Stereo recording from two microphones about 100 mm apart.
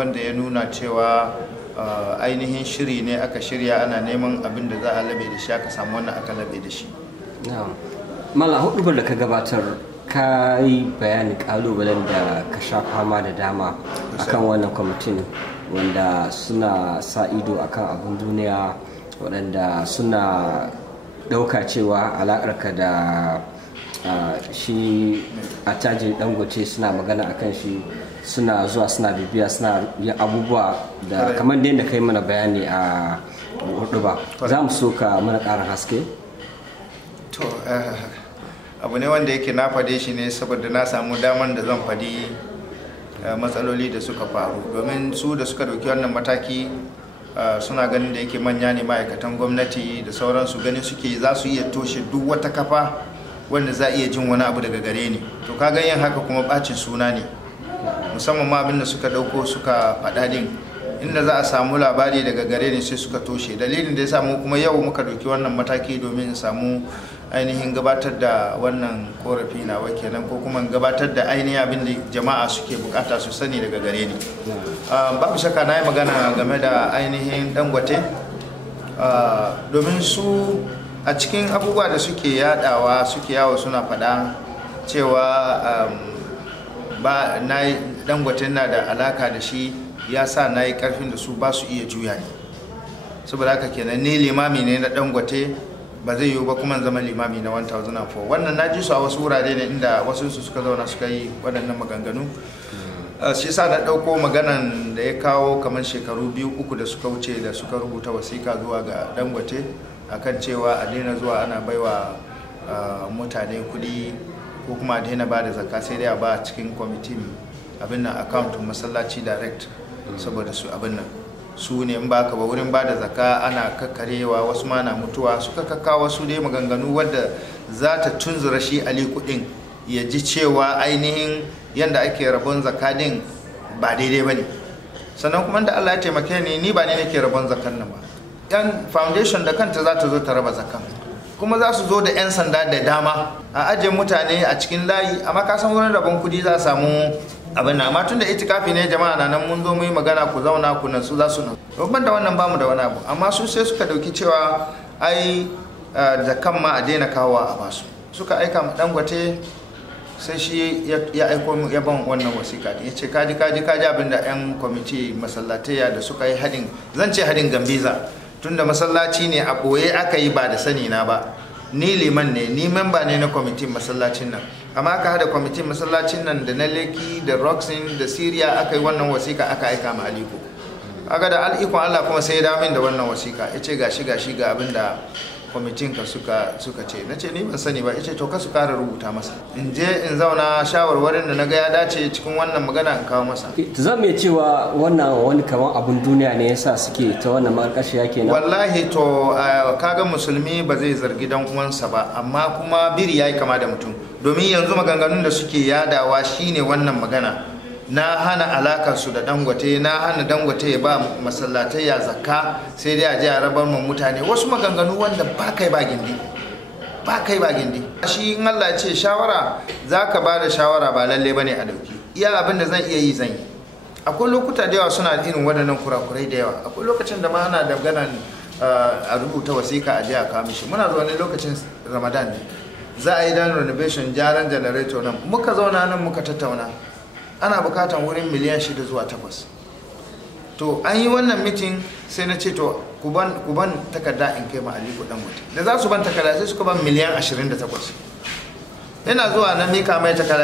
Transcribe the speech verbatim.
wanda ya nuna cewa ainihin shiri ne aka shirya ana neman abin da za a labe da shi aka samu wannan aka labe da shi. Mala hudubar da ka gabatar ka yi bayanin kalubalen da ka sha fama da dama akan wannan kwamitin wanda suna sa ido akan abin duniya, waɗanda suna ɗauka cewa alaƙarka da shi attajiri Dangote suna magana akan shi, suna zuwa suna bibiya suna yin abubuwa da kamar da yadda kai mana bayani a hudu ba. Za mu so ka mana ƙarin haske? To abu ne wanda yake na fade shi ne saboda na samu damar da zan fadi matsaloli da suka faru, domin su da suka dauki wannan mataki suna ganin da yake manya ne ma'aikatan gwamnati da sauransu, ganin suke za su iya toshe duk wata kafa wanda za a iya jin wani abu daga gare ni. To ka yin haka kuma bacin suna ne, musamman ma abin da suka dauko suka faɗa din, inda za a samu labari daga gare ni sai suka toshe. Dalilin da ya samu kuma yau muka dauki wannan mataki domin samu ainihin gabatar da wannan korafi na kenan, ko kuma gabatar da ainihin abin da jama'a suke bukata su sani daga gare ni. Babu shakka na yi magana game da ainihin Dangote, domin su a cikin abubuwa da suke yadawa suke yawo suna faɗa cewa ba na Dangote na da alaka da shi ya sa na yi karfin da su ba su iya juya ne, saboda haka kenan ni limami ne na Dangote, ba zai yiwu ba kuma zama limami na one thousand four. Wannan na ji su a wasu wurare ne inda wasu su suka zauna suka yi waɗannan maganganu. Shi sa na ɗauko maganan da ya kawo kamar shekaru biyu uku da suka wuce da suka rubuta wasiƙa zuwa ga Dangote akan cewa a daina zuwa ana baiwa mutane kuɗi ko kuma a daina ba da zakka, sai dai a ba cikin kwamitin abin nan account masallaci direct, saboda su abin nan su ne in baka ba wurin bada zakka ana kakkarewa, wasu ma na mutuwa, suka kakkawa su dai maganganu wadda za ta tunzura shi Ali kudin ya ji cewa ainihin yanda ake rabon zakka din ba daidai bane. Sannan kuma da Allah ya taimake ni ni ba ne nake rabon zakkan nan ba, yan foundation da kanta za ta zo ta raba zakkan, kuma za su zo da yan sanda da dama a ajiye mutane a cikin layi, amma ka san wurin rabon kudi za a samu abin na. Amma tun da itikafi ne jama'a na nan mun zo mu yi magana ku zauna ku nan su za su nan, babban da wannan bamu da wani abu, amma su sai suka dauki cewa ai da kan ma a daina kawo a basu, suka aika mu Dangote, sai shi ya aiko mu ya ban wannan wasiƙa ya ce kaji kaji kaji abin da yan kwamiti masallatai da suka yi hadin, zan ce hadin gambiza, tunda masallaci ne a boye aka yi ba da sani na ba, ni liman ne, ni memba ne na kwamitin masallacin nan, amma aka hada kwamitin masallacin nan da na Lekki da Roxin da Syria aka yi wannan wasiƙa aka aika ma Aliko. Aka da al'ikon Allah kuma sai ya dawo min da wannan wasiƙa, ya ce gashi gashi ga abin da kwamitin ka suka suka ce. Na ce ni ban sani ba, ya ce to ka su ƙara rubuta masa, in je in zauna shawarwarin da na ga ya dace cikin wannan magana in kawo masa. Za mu iya cewa wannan wani kamar abin duniya ne yasa suke ta wannan makarƙashiya kenan? Wallahi to kaga musulmi ba zai zargi dan uwansa ba, amma kuma biri yayi kama da mutum, domin yanzu maganganun da suke yadawa shine wannan magana na hana alakarsu da Dangote, na hana Dangote ya ba masallatai ya zakka, sai dai a je a rabar mu mutane, wasu maganganu wanda ba kai ba gindi ba kai ba gindi. Shi in Allah ya ce shawara zaka ba da shawara ba lalle bane a dauki, iya abin da zan iya yi zan yi. Akwai lokuta da yawa suna irin waɗannan kurakurai da yawa, akwai lokacin da ma ana dangana a rubuta wasiƙa a je a kawo mishi, muna zuwa ne lokacin Ramadan ne za a yi dan renovation jaran generator nan, muka zauna nan muka tattauna, ana bukatan wurin miliyan shida zuwa takwas. To an yi wannan mitin sai na ce to ku ban takarda in kai ma Aliko Dangote, da za su ban takarda sai suka ban miliyan ashirin da takwas. Ina zuwa na mika mai takarda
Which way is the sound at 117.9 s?
Centre (ahead or behind).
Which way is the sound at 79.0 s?
5° right (ahead or behind).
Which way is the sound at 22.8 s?
45° right (ahead or behind).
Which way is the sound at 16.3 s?
45° right (ahead or behind).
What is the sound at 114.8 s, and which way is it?
A man's voice, centre (ahead or behind).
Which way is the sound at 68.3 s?
Centre (ahead or behind).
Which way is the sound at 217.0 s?
Centre (ahead or behind).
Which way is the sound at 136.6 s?
Centre (ahead or behind).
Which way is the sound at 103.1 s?
Centre (ahead or behind).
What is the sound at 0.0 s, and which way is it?
A man's voice, centre (ahead or behind).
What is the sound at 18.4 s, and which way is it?
Speech, 45° right (ahead or behind).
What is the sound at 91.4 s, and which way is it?
A man's voice, centre (ahead or behind).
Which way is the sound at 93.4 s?
Centre (ahead or behind).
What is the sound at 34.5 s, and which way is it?
Speech, 45° right (ahead or behind).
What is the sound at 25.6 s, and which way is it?
Speech, 45° right (ahead or behind).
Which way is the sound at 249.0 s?
Centre (ahead or behind).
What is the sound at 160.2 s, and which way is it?
A man's voice, centre (ahead or behind).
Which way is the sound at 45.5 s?
Centre (ahead or behind).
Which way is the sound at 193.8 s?
40° right (ahead or behind).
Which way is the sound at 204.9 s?
Centre (ahead or behind).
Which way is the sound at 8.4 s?
45° right (ahead or behind).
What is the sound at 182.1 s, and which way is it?
Speech, centre (ahead or behind).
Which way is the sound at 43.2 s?
Centre (ahead or behind).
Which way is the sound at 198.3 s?
Centre (ahead or behind).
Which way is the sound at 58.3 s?
Centre (ahead or behind).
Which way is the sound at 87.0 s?
Centre (ahead or behind).